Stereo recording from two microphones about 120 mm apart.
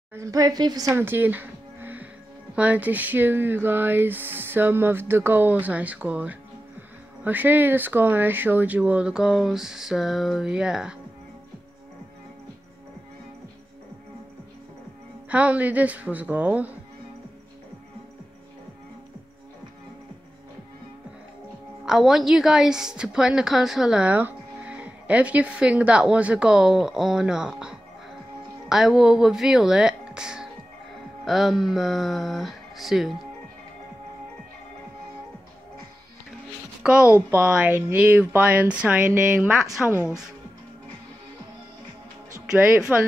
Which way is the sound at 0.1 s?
25° right (ahead or behind).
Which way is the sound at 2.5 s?
10° right (ahead or behind).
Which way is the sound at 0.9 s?
20° right (ahead or behind).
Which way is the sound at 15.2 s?
10° right (ahead or behind).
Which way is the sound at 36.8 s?
10° right (ahead or behind).